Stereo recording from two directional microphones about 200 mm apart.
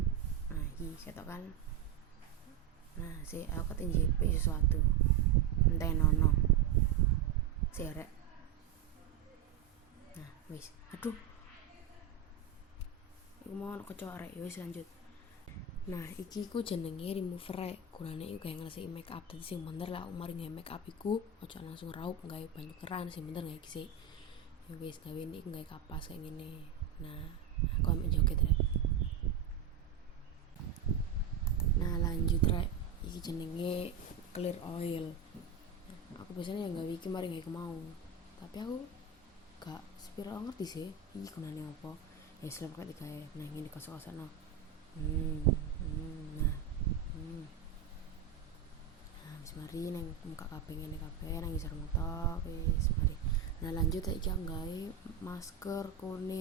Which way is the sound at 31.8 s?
20° left (ahead or behind).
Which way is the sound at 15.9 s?
15° left (ahead or behind).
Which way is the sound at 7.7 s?
10° left (ahead or behind).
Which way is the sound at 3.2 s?
10° left (ahead or behind).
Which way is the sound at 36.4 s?
25° left (ahead or behind).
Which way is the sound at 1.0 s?
10° left (ahead or behind).